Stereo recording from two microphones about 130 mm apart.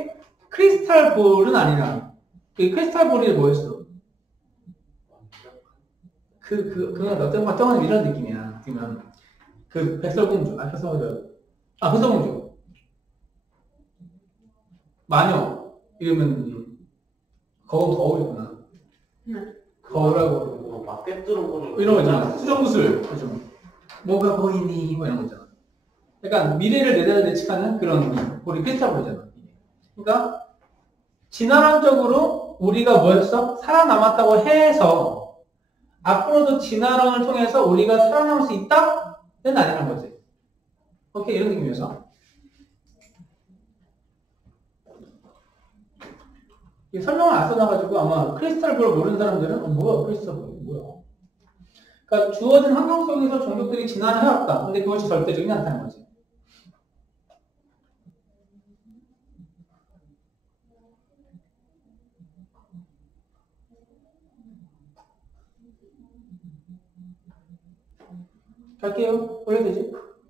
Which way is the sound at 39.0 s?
5° right (ahead or behind).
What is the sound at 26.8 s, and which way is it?
Speech, 35° right (ahead or behind).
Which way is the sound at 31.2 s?
5° right (ahead or behind).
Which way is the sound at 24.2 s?
40° right (ahead or behind).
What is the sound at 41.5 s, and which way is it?
Speech, 20° right (ahead or behind).